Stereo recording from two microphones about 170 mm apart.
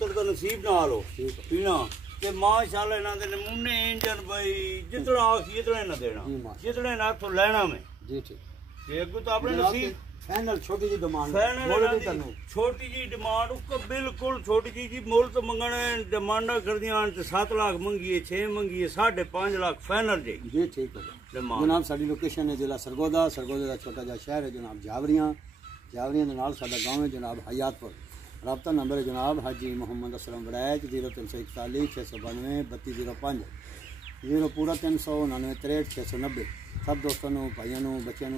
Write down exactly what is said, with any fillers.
तो नसीब ना लो पीना ते माशाअल्लाह इन्हां दे नमूने इंजन भाई जितना आखी इतना ना देना जितना ना तो लेना में जी ठीक ते अगू तो अपने नसीब फाइनल छोटी जी डिमांड मोल दी तनु छोटी जी डिमांड उसको बिल्कुल छोटी जी जी मोल तो मंगने डिमांड कर दियां ते सात लाख मंगी है छह मंगी है साढ़े पाँच लाख फाइनल जी जी ठीक है जनाब साडी लोकेशन है जिला सरगोदा सरगोदा दा छोटा जा शहर है जनाब जावरियां जावरियां दे नाल साडा गांव है जनाब हयातपुर राब्ता नंबर है जनाब हाजी मोहम्मद असलम बड़ैच जीरो तीन सौ इकतालीस छः सौ बानवे बत्ती जीरो पाँच जीरो पूरा तीन सौ उन्नानवे तिरठ छः सौ नब्बे सब दोस्तों भाइयों बच्चों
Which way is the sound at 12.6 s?
5° left (ahead or behind).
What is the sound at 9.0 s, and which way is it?
A man's voice, 15° right (ahead or behind).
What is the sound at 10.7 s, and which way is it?
Speech, 30° right (ahead or behind).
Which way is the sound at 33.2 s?
15° right (ahead or behind).